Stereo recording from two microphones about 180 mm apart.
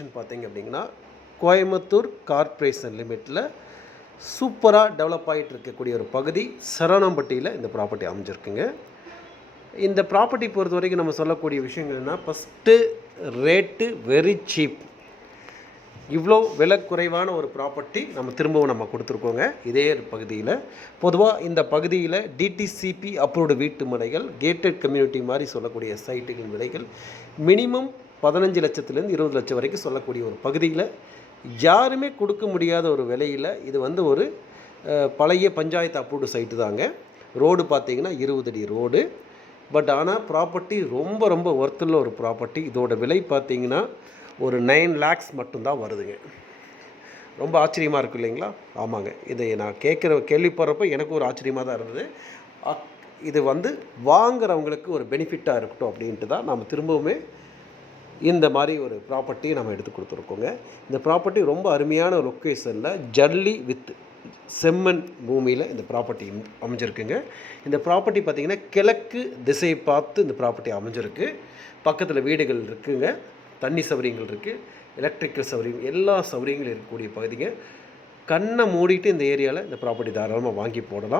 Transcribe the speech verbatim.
பார்த்தீங்க அப்படிங்கன்னா கோயம்புத்தூர் கார்ப்பரேஷன் லிமிட்டில் சூப்பராக டெவலப் ஆகிட்டு இருக்கக்கூடிய ஒரு பகுதி சரவணம்பட்டியில் இந்த ப்ராப்பர்ட்டி அமைஞ்சிருக்குங்க. இந்த ப்ராப்பர்ட்டி பொறுத்த வரைக்கும் நம்ம சொல்லக்கூடிய விஷயங்கள்னா, ஃபஸ்ட்டு ரேட்டு வெரி சீப். இவ்வளோ விலை குறைவான ஒரு ப்ராப்பர்ட்டி நம்ம திரும்பவும் நம்ம கொடுத்துருக்கோங்க இதே பகுதியில். பொதுவாக இந்த பகுதியில் டிடிசிபி அப்ரூவ்டு வீட்டு மனைகள், கேட்டட் கம்யூனிட்டி மாதிரி சொல்லக்கூடிய சைட்டுகளின் விலைகள் மினிமம் பதினஞ்சு லட்சத்துலேருந்து இருபது லட்சம் வரைக்கும் சொல்லக்கூடிய ஒரு பகுதியில் யாருமே கொடுக்க முடியாத ஒரு விலையில் இது வந்து ஒரு பழைய பஞ்சாயத்து அப்ரூவ்டு சைட்டு தாங்க. ரோடு பார்த்திங்கன்னா இருபது அடி ரோடு. பட் ஆனால் ப்ராப்பர்ட்டி ரொம்ப ரொம்ப ஒர்த்துள்ள ஒரு ப்ராப்பர்ட்டி. இதோட விலை பார்த்திங்கன்னா ஒரு நைன் லேக்ஸ் மட்டும்தான் வருதுங்க. ரொம்ப ஆச்சரியமாக இருக்குது இல்லைங்களா? ஆமாங்க, இதை நான் கேட்குற கேள்விப்படுறப்ப எனக்கு ஒரு ஆச்சரியமாக தான் இருந்தது. இது வந்து வாங்குறவங்களுக்கு ஒரு பெனிஃபிட்டாக இருக்கட்டும் அப்படின்ட்டு தான் நம்ம திரும்பவுமே இந்த மாதிரி ஒரு ப்ராப்பர்ட்டியை நம்ம எடுத்து கொடுத்துருக்கோங்க. இந்த ப்ராப்பர்ட்டி ரொம்ப அருமையான லொக்கேஷனில் ஜல்லி வித் செம்மண் பூமியில் இந்த ப்ராப்பர்ட்டி அமைஞ்சிருக்குங்க. இந்த ப்ராப்பர்ட்டி பார்த்திங்கன்னா கிழக்கு திசையை பார்த்து இந்த ப்ராப்பர்ட்டி அமைஞ்சிருக்கு. பக்கத்தில் வீடுகள் இருக்குதுங்க, தண்ணி சௌகரியங்கள் இருக்குது, எலக்ட்ரிக்கல் சௌகரியம், எல்லா சௌகரியங்களும் இருக்கக்கூடிய பகுதிங்க. கண்ணை மூடிட்டு இந்த ஏரியாவில் இந்த ப்ராப்பர்ட்டி தாராளமாக வாங்கி போடலாம்.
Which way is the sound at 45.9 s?
5° left (ahead or behind).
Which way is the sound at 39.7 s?
5° left (ahead or behind).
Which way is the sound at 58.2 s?
10° left (ahead or behind).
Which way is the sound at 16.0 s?
5° left (ahead or behind).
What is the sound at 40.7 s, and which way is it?
A man's voice, 10° left (ahead or behind).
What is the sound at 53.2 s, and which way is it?
A man's voice, 15° left (ahead or behind).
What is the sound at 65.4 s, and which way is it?
A man's voice, 20° left (ahead or behind).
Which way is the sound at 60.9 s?
10° left (ahead or behind).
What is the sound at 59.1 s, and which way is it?
Speech, 25° left (ahead or behind).